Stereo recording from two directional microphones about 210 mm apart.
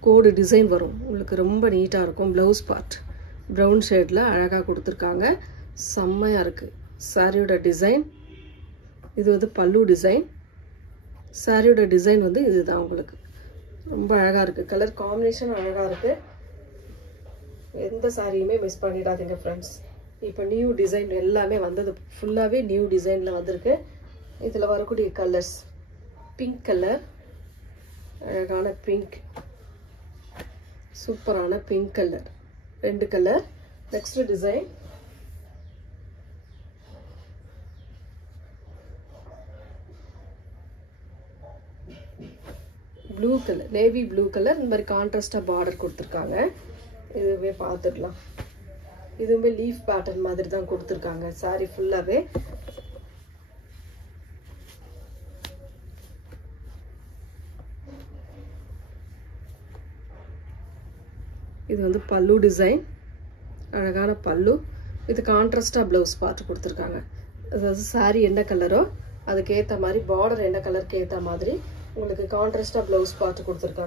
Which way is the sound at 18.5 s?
40° right (ahead or behind).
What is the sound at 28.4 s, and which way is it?
A woman's voice, 45° right (ahead or behind).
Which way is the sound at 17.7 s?
40° right (ahead or behind).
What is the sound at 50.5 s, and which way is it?
Speech, 30° right (ahead or behind).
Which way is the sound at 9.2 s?
45° right (ahead or behind).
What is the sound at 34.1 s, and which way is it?
Speech, 40° right (ahead or behind).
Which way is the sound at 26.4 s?
40° right (ahead or behind).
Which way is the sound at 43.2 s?
40° right (ahead or behind).